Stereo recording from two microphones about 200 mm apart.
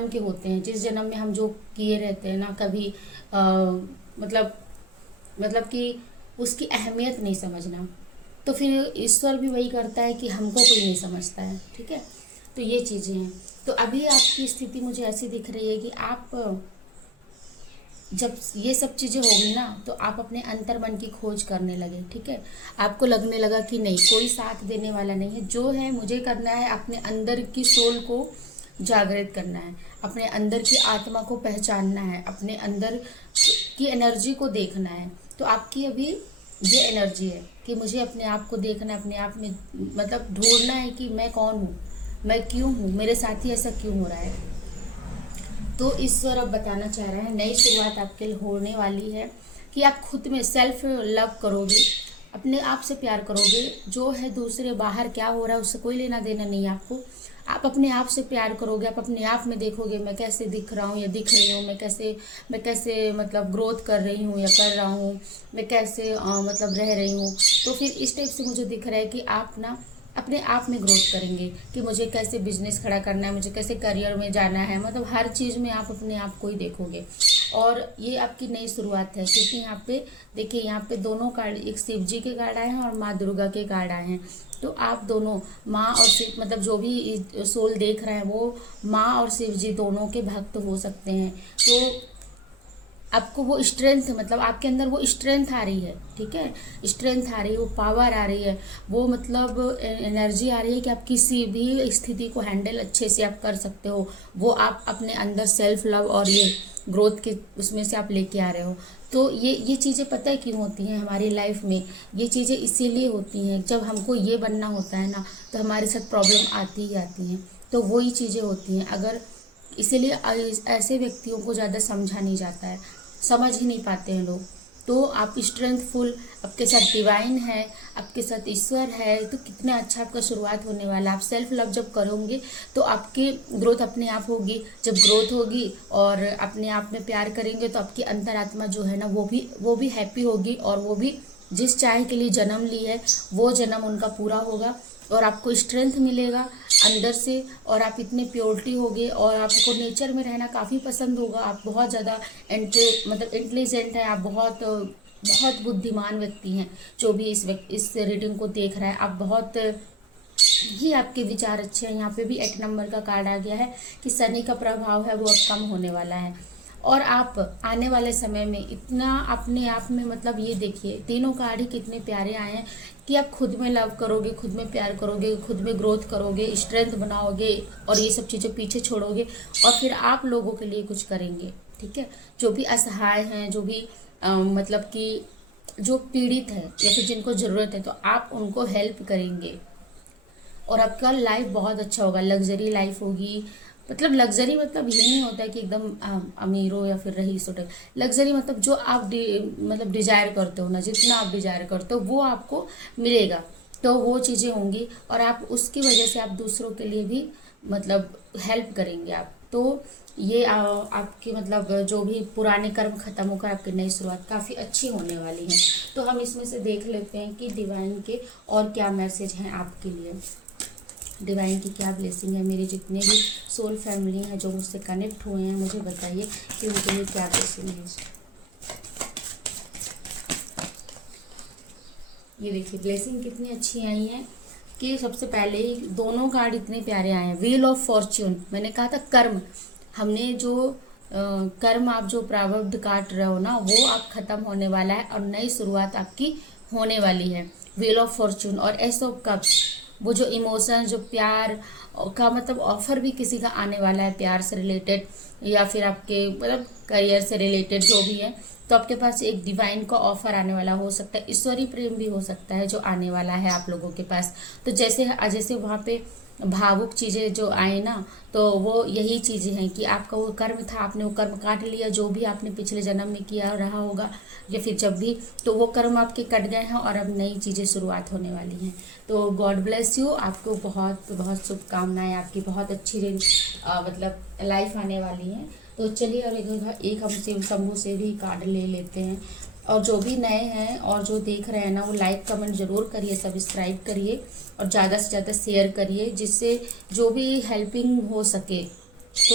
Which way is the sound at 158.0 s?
55° right (ahead or behind).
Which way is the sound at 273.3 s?
20° right (ahead or behind).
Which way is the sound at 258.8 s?
55° right (ahead or behind).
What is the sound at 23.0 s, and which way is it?
A woman's voice, 60° right (ahead or behind).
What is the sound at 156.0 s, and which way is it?
Speech, 55° right (ahead or behind).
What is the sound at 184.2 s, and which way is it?
A woman's voice, 55° right (ahead or behind).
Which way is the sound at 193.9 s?
55° right (ahead or behind).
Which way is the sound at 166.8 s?
55° right (ahead or behind).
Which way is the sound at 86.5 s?
60° right (ahead or behind).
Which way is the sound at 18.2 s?
55° right (ahead or behind).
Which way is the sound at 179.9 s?
55° right (ahead or behind).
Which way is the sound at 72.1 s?
55° right (ahead or behind).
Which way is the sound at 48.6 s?
65° right (ahead or behind).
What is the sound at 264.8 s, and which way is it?
A woman's voice, 55° right (ahead or behind).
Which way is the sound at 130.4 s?
60° right (ahead or behind).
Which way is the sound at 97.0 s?
60° right (ahead or behind).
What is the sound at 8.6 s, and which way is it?
A woman's voice, 55° right (ahead or behind).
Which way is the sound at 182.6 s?
60° right (ahead or behind).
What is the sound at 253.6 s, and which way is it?
A woman's voice, 55° right (ahead or behind).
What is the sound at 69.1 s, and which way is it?
A woman's voice, 60° right (ahead or behind).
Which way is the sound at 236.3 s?
55° right (ahead or behind).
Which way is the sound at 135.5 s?
60° right (ahead or behind).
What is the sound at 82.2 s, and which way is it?
A woman's voice, 55° right (ahead or behind).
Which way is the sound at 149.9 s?
55° right (ahead or behind).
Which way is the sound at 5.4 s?
55° right (ahead or behind).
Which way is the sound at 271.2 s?
55° right (ahead or behind).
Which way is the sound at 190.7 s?
55° right (ahead or behind).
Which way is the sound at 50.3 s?
60° right (ahead or behind).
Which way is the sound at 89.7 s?
55° right (ahead or behind).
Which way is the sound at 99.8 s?
60° right (ahead or behind).